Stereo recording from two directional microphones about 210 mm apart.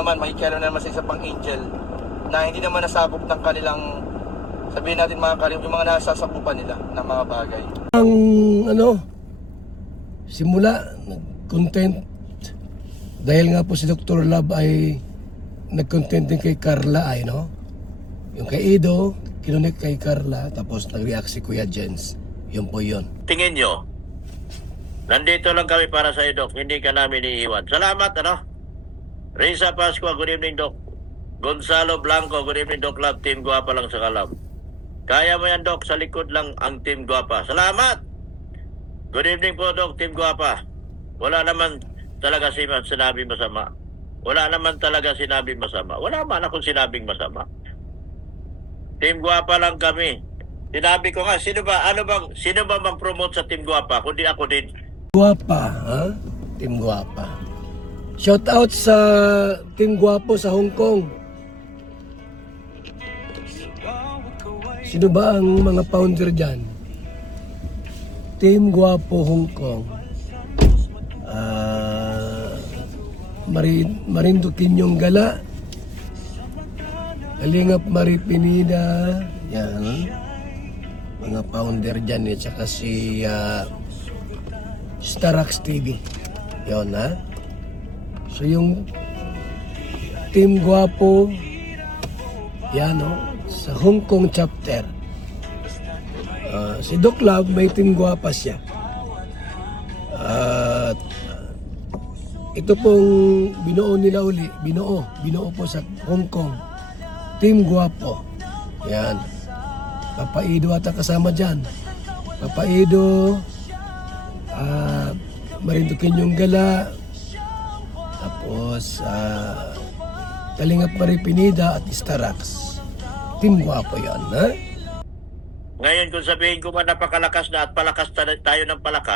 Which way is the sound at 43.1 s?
35° right (ahead or behind).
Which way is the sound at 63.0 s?
45° left (ahead or behind).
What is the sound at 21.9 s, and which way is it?
Speech, centre (ahead or behind).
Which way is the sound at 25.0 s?
35° right (ahead or behind).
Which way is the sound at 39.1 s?
35° right (ahead or behind).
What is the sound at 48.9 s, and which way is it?
A man's voice, 35° right (ahead or behind).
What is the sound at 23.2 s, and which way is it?
A man's voice, 30° right (ahead or behind).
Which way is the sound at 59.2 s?
Centre (ahead or behind).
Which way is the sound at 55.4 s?
15° left (ahead or behind).